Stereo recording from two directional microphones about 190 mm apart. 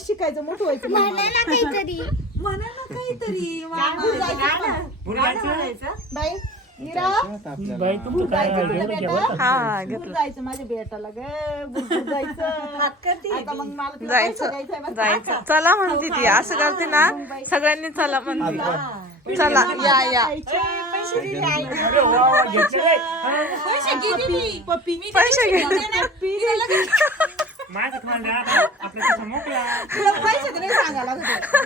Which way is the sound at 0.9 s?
30° left (ahead or behind).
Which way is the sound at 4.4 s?
60° right (ahead or behind).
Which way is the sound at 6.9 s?
Centre (ahead or behind).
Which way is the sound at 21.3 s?
55° right (ahead or behind).